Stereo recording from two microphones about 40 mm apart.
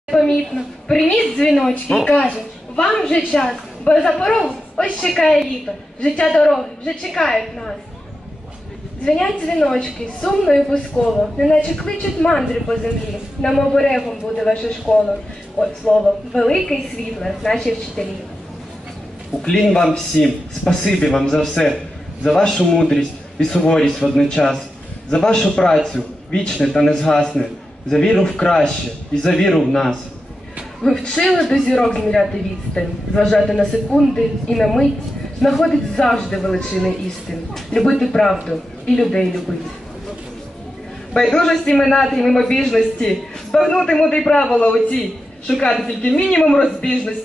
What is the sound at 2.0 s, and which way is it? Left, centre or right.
Speech, left.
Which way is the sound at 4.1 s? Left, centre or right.
Centre.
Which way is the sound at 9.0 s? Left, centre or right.
Centre.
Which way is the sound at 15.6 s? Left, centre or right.
Left.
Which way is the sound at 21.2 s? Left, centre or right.
Centre.